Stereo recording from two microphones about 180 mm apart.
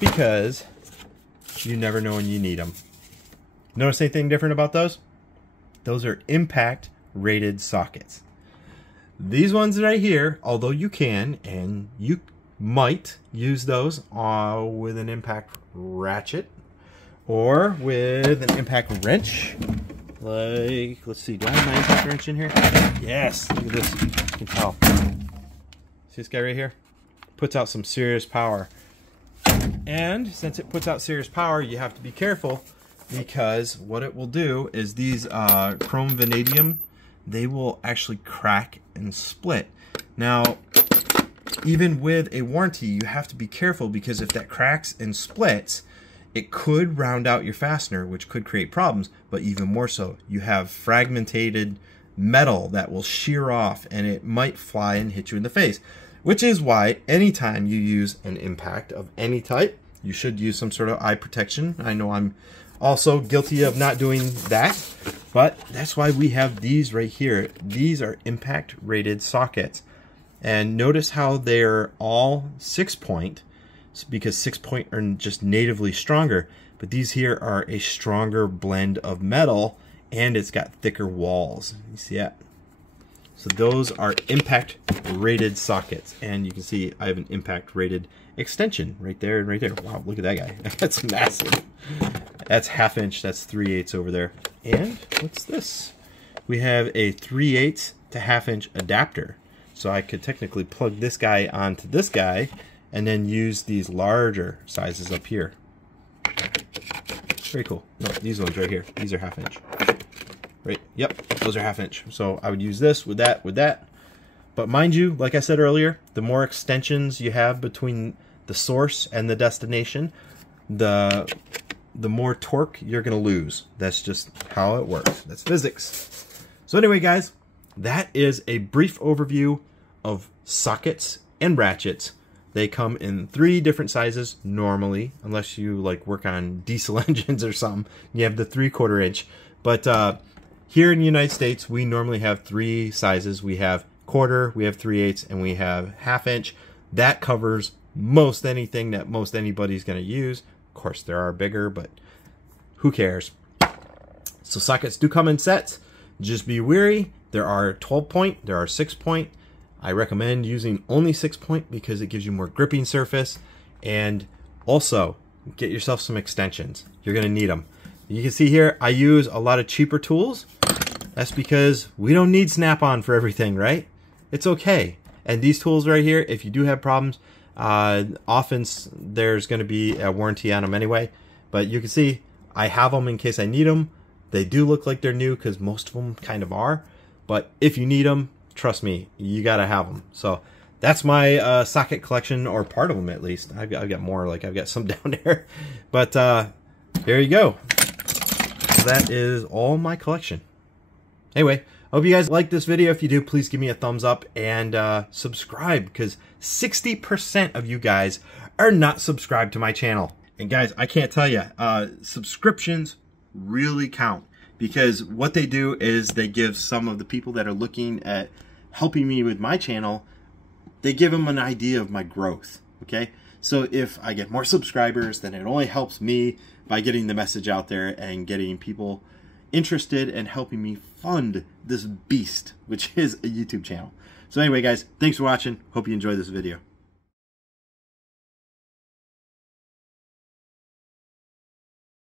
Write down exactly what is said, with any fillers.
because you never know when you need them. Notice anything different about those? Those are impact rated sockets. These ones right here, although you can and you might use those uh, with an impact ratchet or with an impact wrench. Like, let's see, do I have my impact wrench in here? Yes, look at this, you can tell. See this guy right here? Puts out some serious power. And since it puts out serious power, you have to be careful, because what it will do is these uh, chrome vanadium, they will actually crack and split. Now, even with a warranty, you have to be careful, because if that cracks and splits, it could round out your fastener, which could create problems, but even more so, you have fragmented metal that will shear off, and it might fly and hit you in the face. Which is why anytime you use an impact of any type, you should use some sort of eye protection. I know I'm also guilty of not doing that, but that's why we have these right here. These are impact rated sockets. And notice how they're all six point, because six point are just natively stronger, but these here are a stronger blend of metal, and it's got thicker walls. You see that? So those are impact rated sockets, and you can see I have an impact rated extension right there and right there. Wow, look at that guy. That's massive. That's half inch, that's three eighths over there. And what's this? We have a three eighths to half inch adapter. So I could technically plug this guy onto this guy and then use these larger sizes up here. Very cool. No, these ones right here, these are half inch. Right, yep, those are half inch. So I would use this with that, with that. But mind you, like I said earlier, the more extensions you have between the source and the destination, the the more torque you're gonna lose. That's just how it works. That's physics. So anyway, guys, that is a brief overview of sockets and ratchets. They come in three different sizes normally, unless you like work on diesel engines or something. You have the three quarter inch. But uh, here in the United States, we normally have three sizes. We have quarter, we have three eighths, and we have half inch. That covers most anything that most anybody's gonna use. Of course, there are bigger, but who cares? So sockets do come in sets. Just be wary. There are twelve point, there are six point. I recommend using only six point because it gives you more gripping surface. And also, get yourself some extensions. You're gonna need them. You can see here, I use a lot of cheaper tools. That's because we don't need Snap-on for everything, right? It's okay. And these tools right here, if you do have problems, uh, often there's gonna be a warranty on them anyway. But you can see, I have them in case I need them. They do look like they're new because most of them kind of are. But if you need them, trust me, you gotta have them. So that's my uh, socket collection, or part of them at least. I've got, I've got more, like I've got some down there. But uh, there you go. So that is all my collection. Anyway, I hope you guys like this video. If you do, please give me a thumbs up and uh, subscribe, because sixty percent of you guys are not subscribed to my channel. And guys, I can't tell you, uh, subscriptions really count, because what they do is they give some of the people that are looking at helping me with my channel, they give them an idea of my growth, okay? So if I get more subscribers, then it only helps me by getting the message out there and getting people interested and helping me fund this beast, which is a YouTube channel. So anyway, guys, thanks for watching. Hope you enjoyed this video.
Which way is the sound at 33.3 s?
Centre (ahead or behind).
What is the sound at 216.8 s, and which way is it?
Speech, 15° left (ahead or behind).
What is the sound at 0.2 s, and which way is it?
Speech, centre (ahead or behind).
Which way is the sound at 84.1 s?
5° left (ahead or behind).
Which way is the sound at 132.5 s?
Centre (ahead or behind).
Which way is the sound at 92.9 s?
35° left (ahead or behind).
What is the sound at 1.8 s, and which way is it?
Speech, 5° left (ahead or behind).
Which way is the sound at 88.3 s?
5° left (ahead or behind).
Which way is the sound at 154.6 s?
5° right (ahead or behind).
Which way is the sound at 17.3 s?
5° left (ahead or behind).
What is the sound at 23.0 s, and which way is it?
Speech, centre (ahead or behind).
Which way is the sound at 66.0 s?
5° left (ahead or behind).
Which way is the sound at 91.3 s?
20° left (ahead or behind).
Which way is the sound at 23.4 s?
15° left (ahead or behind).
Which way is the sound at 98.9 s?
5° left (ahead or behind).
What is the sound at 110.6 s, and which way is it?
Speech, centre (ahead or behind).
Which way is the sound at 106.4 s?
30° left (ahead or behind).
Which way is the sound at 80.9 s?
35° left (ahead or behind).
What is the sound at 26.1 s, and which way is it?
Speech, 5° left (ahead or behind).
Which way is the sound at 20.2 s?
Centre (ahead or behind).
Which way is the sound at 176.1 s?
Centre (ahead or behind).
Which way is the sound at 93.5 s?
5° left (ahead or behind).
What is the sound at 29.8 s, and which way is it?
Speech, 5° left (ahead or behind).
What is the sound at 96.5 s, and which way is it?
Speech, 5° left (ahead or behind).